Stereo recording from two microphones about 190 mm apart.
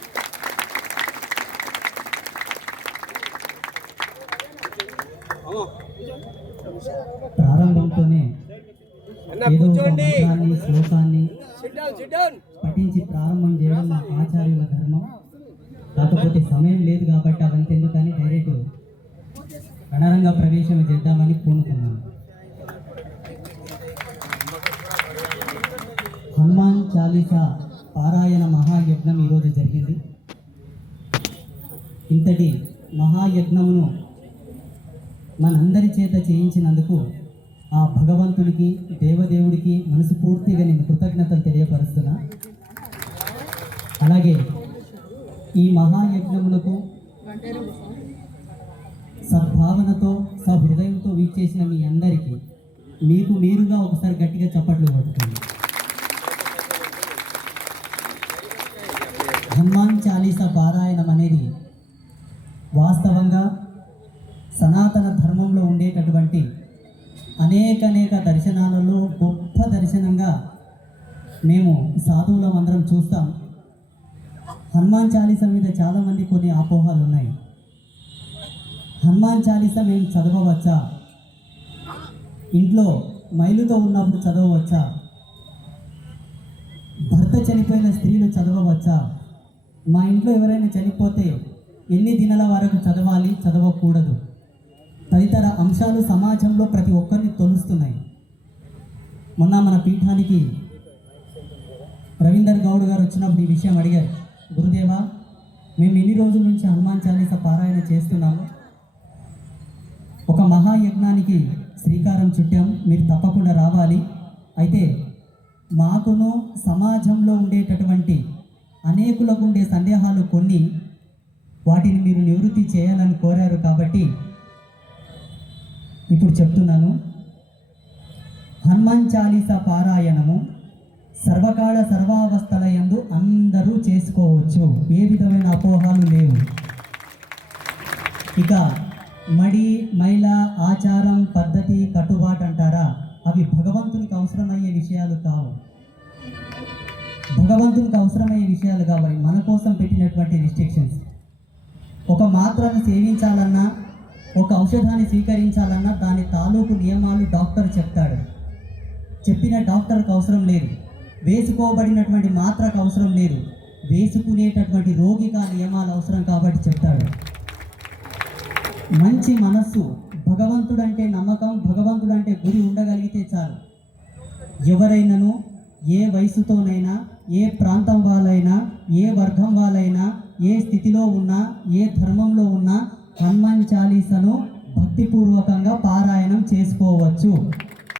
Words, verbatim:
ప్రారంభంతోనే మంత్రాన్ని శ్లోకాన్ని పఠించి ప్రారంభం చేయడం మా ఆచార్యుల ధర్మం. కాకపోతే సమయం లేదు కాబట్టి అదంతా ఎందుకని డైరెక్ట్ రణరంగ ప్రవేశం చేద్దామని పూనుకున్నాను. హనుమాన్ చాలీసా పారాయణ మహాయజ్ఞం ఈరోజు జరిగింది. ఇంతటి మహాయజ్ఞమును మనందరి చేత చేయించినందుకు ఆ భగవంతుడికి దేవదేవుడికి మనస్ఫూర్తిగా నేను కృతజ్ఞతలు తెలియపరుస్తున్నా. అలాగే ఈ మహాయజ్ఞములకు సద్భావనతో సహృదయంతో వీచేసిన మీ అందరికీ మీకు మీరుగా ఒకసారి గట్టిగా చప్పట్లు కొట్టుకోండి. హనుమాన్ చాలీసా పారాయణం అనేది వాస్తవంగా సనాతన ధర్మంలో ఉండేటటువంటి అనేక అనేక దర్శనాలలో గొప్ప దర్శనంగా మేము సాధువులం అందరం చూస్తాం. హనుమాన్ చాలీసా మీద చాలామంది కొన్ని అపోహలు ఉన్నాయి. హనుమాన్ చాలీసా మేము చదవవచ్చా, ఇంట్లో మైలుతో ఉన్నప్పుడు చదవవచ్చా, భర్త చనిపోయిన స్త్రీలు చదవవచ్చా, మా ఇంట్లో ఎవరైనా చనిపోతే ఎన్ని దినాల వరకు చదవాలి, చదవకూడదు, తదితర అంశాలు సమాజంలో ప్రతి ఒక్కరిని తొలుస్తున్నాయి. మొన్న మన పీఠానికి రవీందర్ గౌడ్ గారు వచ్చినప్పుడు ఈ విషయం అడిగారు. గురుదేవా, మేము ఎన్ని రోజుల నుంచి హనుమాన్ చాలీసా పారాయణ చేస్తున్నాము, ఒక మహాయజ్ఞానికి శ్రీకారం చుట్టాం, మీరు తప్పకుండా రావాలి. అయితే మాకును సమాజంలో ఉండేటటువంటి అనేకులకు ఉండే సందేహాలు కొన్ని, వాటిని మీరు నివృత్తి చేయాలని కోరారు కాబట్టి ఇప్పుడు చెప్తున్నాను. హనుమాన్ చాలీసా పారాయణము సర్వకాల సర్వావస్థల యందు అందరూ చేసుకోవచ్చు, ఏ విధమైన అపోహాలు లేవు. ఇక మడి మైల ఆచారం పద్ధతి కట్టుబాటు అంటారా, అవి భగవంతునికి అవసరమయ్యే విషయాలు కావు. భగవంతునికి అవసరమయ్యే విషయాలు కావాలి, మన కోసం పెట్టినటువంటి రిస్ట్రిక్షన్స్. ఒక మాత్రను సేవించాలన్నా, ఒక ఔషధాన్ని స్వీకరించాలన్నా దాని తాలూకు నియమాలు డాక్టర్ చెప్తాడు. చెప్పిన డాక్టర్కి అవసరం లేదు, వేసుకోబడినటువంటి మాత్రకు అవసరం లేదు, వేసుకునేటటువంటి రోగికి ఆ నియమాలు అవసరం కాబట్టి చెప్తాడు. మంచి మనస్సు, భగవంతుడంటే నమ్మకం, భగవంతుడంటే గురి ఉండగలిగితే చాలు. ఎవరైనాను ఏ వయసుతోనైనా, ఏ ప్రాంతం వాళ్ళైనా, ఏ వర్గం వాళ్ళైనా, ఏ స్థితిలో ఉన్నా, ఏ ధర్మంలో ఉన్నా హనుమాన్ చాలీసాను భక్తిపూర్వకంగా పారాయణం చేసుకోవచ్చు.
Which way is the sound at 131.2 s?
50° left (ahead or behind).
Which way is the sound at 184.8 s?
60° left (ahead or behind).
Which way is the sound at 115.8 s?
60° left (ahead or behind).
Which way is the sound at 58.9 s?
20° left (ahead or behind).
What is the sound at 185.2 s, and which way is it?
A woman's voice, 60° left (ahead or behind).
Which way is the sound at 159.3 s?
55° left (ahead or behind).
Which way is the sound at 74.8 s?
60° left (ahead or behind).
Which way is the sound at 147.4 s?
55° left (ahead or behind).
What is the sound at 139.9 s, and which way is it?
A man's voice, 55° left (ahead or behind).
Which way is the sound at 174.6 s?
55° left (ahead or behind).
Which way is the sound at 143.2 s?
55° left (ahead or behind).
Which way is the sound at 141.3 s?
55° left (ahead or behind).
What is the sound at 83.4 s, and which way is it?
A man's voice, 65° left (ahead or behind).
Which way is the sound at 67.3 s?
65° left (ahead or behind).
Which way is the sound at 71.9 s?
60° left (ahead or behind).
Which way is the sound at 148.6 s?
55° left (ahead or behind).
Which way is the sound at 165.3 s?
55° left (ahead or behind).